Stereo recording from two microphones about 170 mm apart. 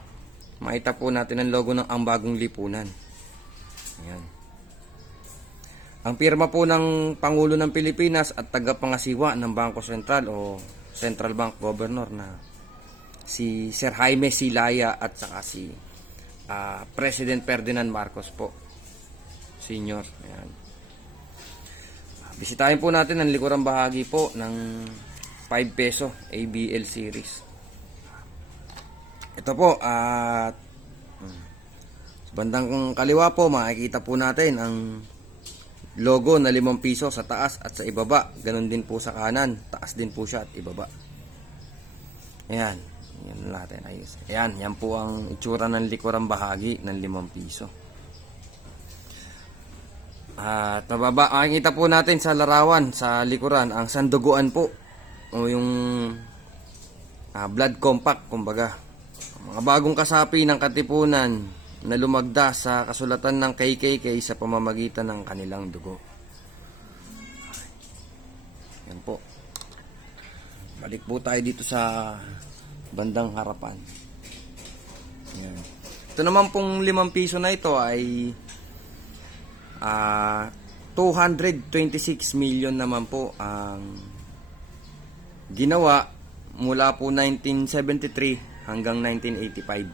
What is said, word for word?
makita po natin ang logo ng Ang Bagong Lipunan. Ayan. Ang pirma po ng Pangulo ng Pilipinas at tagapangasiwa ng Bangko Sentral o Central Bank Governor na si Sir Jaime Silaya at saka si uh, President Ferdinand Marcos po, Senior. Ayan. Bisitahin po natin ang likurang bahagi po ng five peso A B L series. Ito po, at uh, sa bandang kaliwa po makikita po natin ang logo na limang piso sa taas at sa ibaba. Ganon din po sa kanan, taas din po siya at ibaba. Ayan, yan natin ayos. Ayan, yan po ang itsura ng likurang bahagi ng limang piso. At mababa, makikita po natin sa larawan, sa likuran, ang sanduguan po o yung uh, blood compact, kumbaga. Mga bagong kasapi ng Katipunan na lumagda sa kasulatan ng K K K sa pamamagitan ng kanilang dugo. Yan po. Balik po tayo dito sa bandang harapan. Yan. Ito naman pong limang piso na ito ay uh, two hundred twenty-six million naman po ang ginawa mula po nineteen seventy-three hanggang nineteen eighty-five.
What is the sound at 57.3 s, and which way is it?
Speech, 20° right (ahead or behind).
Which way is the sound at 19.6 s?
5° right (ahead or behind).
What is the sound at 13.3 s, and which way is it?
A man's voice, 15° right (ahead or behind).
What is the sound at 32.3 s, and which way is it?
A man's voice, 20° right (ahead or behind).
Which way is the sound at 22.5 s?
15° right (ahead or behind).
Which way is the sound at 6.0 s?
15° right (ahead or behind).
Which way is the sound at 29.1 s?
20° right (ahead or behind).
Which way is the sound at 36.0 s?
20° right (ahead or behind).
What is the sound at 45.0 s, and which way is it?
Speech, 15° right (ahead or behind).